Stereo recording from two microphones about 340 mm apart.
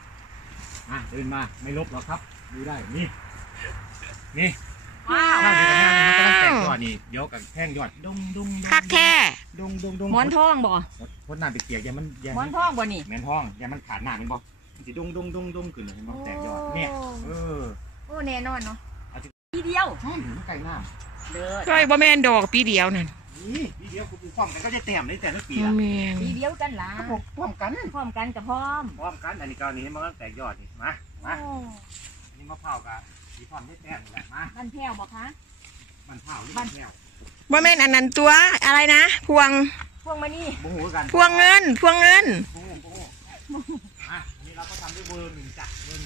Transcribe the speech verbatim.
อ่ะเดินมาไม่ลบหรอกครับดูได้นี่นี่ว้าวเดี๋ยวงานมันกำลังแตกตัวนี่เดี๋ยวกับแท่งยอดดงดงคักแท้ดงดงดงม้อนทองบ่พ้นน้ำไปเกี่ยวอย่ามันม้อนทองบ่นี่แมนทองอย่ามันขาดหน้ามันบ่สิดงดงดงดงขึ้นเลยมันแตกยอดเนี่ยเออโอ้แน่นอนเนาะปีเดียวใช่ไก่หน้าใช่บ่แม่นดอกปีเดียวนั่นนี่ปีเดียวกูพร้อมกันก็จะแต้มได้แต่ละปีละปีเดียวกันล่ะพร้อมกันพร้อมกันกับพร้อมพร้อมกันอันนี้กรณีมันแตกยอดนี่มามาอันนี้มะพร้าวกันมีความได้แต้มแหละมาบันแถวบอกคะบันเผาหรือบันแถวบ่แม่นอันนั้นตัวอะไรนะพวงพวงมานี่พวงเงินพวงเงินอ่ะอันนี้เราก็ทำด้วยเบอร์หนึ่งจักรเงิน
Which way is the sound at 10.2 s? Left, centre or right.
Right.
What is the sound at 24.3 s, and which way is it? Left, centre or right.
Speech, left.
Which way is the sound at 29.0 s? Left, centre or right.
Centre.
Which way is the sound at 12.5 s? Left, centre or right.
Centre.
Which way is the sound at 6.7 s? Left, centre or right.
Left.